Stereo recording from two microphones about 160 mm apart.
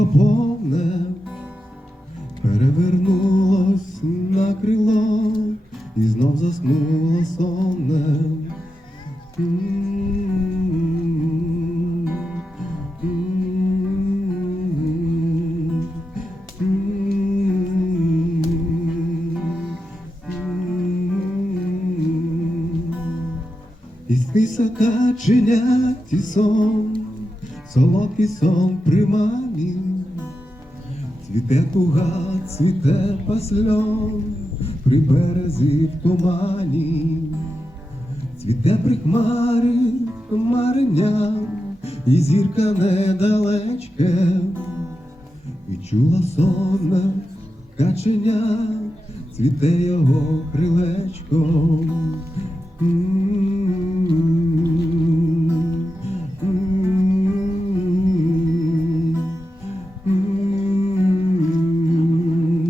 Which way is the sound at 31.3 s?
45° left (ahead or behind).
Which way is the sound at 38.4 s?
40° left (ahead or behind).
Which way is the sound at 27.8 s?
50° left (ahead or behind).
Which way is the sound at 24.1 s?
55° left (ahead or behind).